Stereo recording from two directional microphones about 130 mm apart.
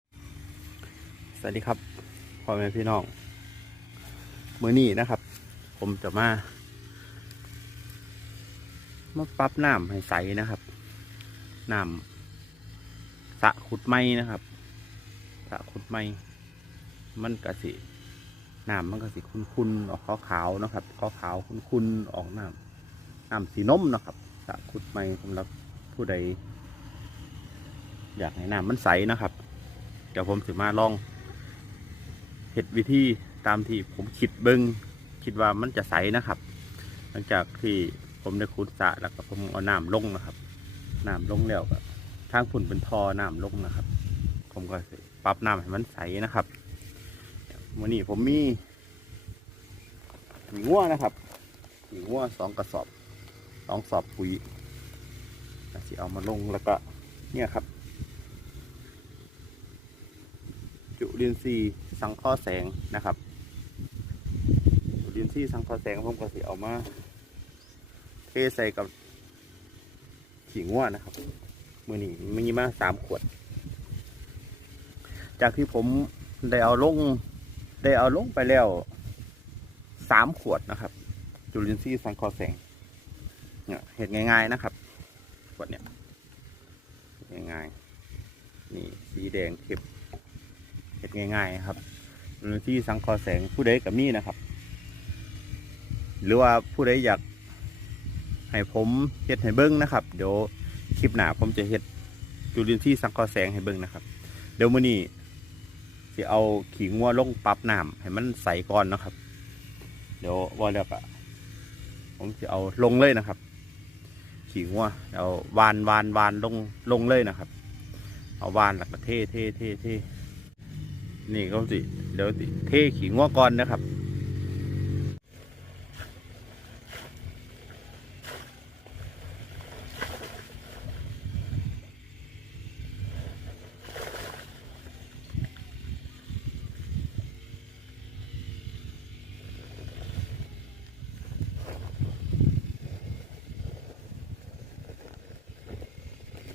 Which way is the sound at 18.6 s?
15° right (ahead or behind).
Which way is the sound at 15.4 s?
5° right (ahead or behind).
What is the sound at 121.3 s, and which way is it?
Speech, 15° right (ahead or behind).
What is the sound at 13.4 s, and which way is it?
Speech, 5° right (ahead or behind).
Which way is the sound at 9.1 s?
10° right (ahead or behind).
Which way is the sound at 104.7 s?
15° right (ahead or behind).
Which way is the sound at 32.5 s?
15° right (ahead or behind).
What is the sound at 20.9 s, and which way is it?
Speech, 25° right (ahead or behind).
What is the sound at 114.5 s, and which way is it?
Speech, 15° right (ahead or behind).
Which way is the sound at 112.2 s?
5° right (ahead or behind).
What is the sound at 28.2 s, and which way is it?
Speech, 30° right (ahead or behind).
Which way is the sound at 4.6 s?
25° right (ahead or behind).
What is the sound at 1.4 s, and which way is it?
Speech, 10° right (ahead or behind).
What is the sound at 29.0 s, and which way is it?
Speech, 5° right (ahead or behind).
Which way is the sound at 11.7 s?
10° right (ahead or behind).